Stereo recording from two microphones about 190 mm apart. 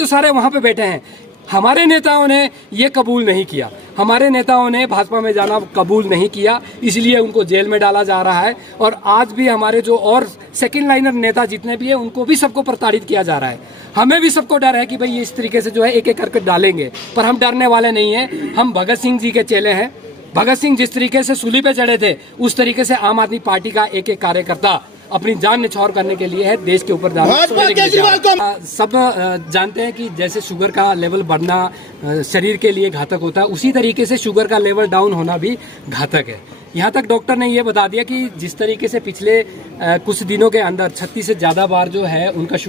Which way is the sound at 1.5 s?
20° right (ahead or behind).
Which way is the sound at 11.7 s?
30° right (ahead or behind).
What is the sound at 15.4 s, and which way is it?
Speech, 15° right (ahead or behind).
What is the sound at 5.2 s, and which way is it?
Speech, 10° right (ahead or behind).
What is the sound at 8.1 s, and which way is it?
Speech, 20° right (ahead or behind).